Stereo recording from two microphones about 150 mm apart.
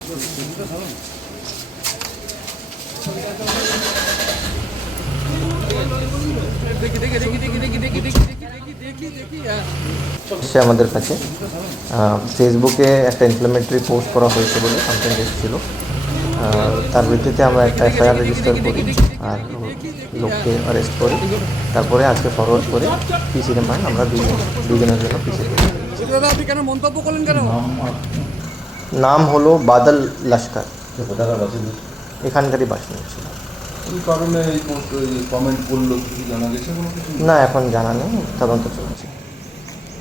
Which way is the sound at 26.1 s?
60° right (ahead or behind).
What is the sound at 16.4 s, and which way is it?
Speech, centre (ahead or behind).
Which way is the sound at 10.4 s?
Centre (ahead or behind).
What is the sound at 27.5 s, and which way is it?
Speech, centre (ahead or behind).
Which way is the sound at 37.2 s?
Centre (ahead or behind).